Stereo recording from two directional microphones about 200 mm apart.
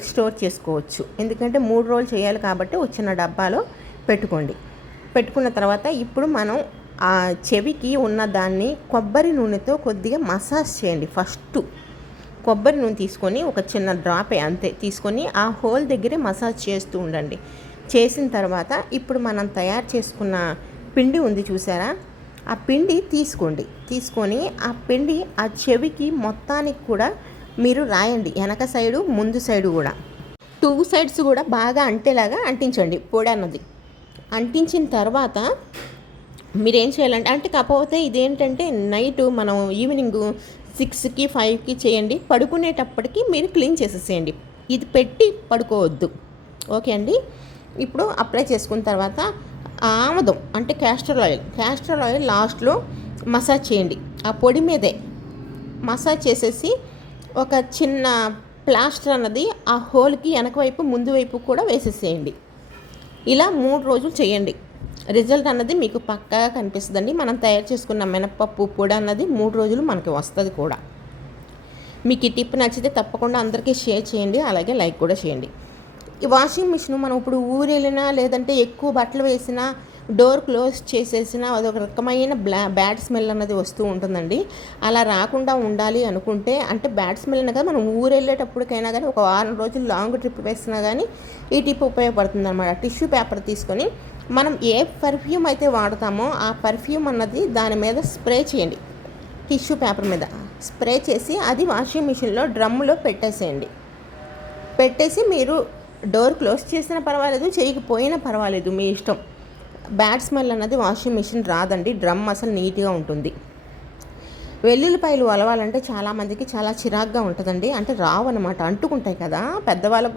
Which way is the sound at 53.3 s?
25° left (ahead or behind).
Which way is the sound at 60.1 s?
25° left (ahead or behind).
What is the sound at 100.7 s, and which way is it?
A woman's voice, 15° left (ahead or behind).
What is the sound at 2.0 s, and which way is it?
A woman's voice, 10° left (ahead or behind).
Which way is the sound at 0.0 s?
10° left (ahead or behind).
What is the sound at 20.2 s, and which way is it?
A woman's voice, 10° left (ahead or behind).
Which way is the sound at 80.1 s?
20° left (ahead or behind).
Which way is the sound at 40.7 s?
25° left (ahead or behind).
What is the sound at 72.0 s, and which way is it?
A woman's voice, 25° left (ahead or behind).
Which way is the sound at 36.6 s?
25° left (ahead or behind).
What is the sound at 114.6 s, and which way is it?
A woman's voice, 15° left (ahead or behind).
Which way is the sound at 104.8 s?
15° left (ahead or behind).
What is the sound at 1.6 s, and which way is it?
A woman's voice, centre (ahead or behind).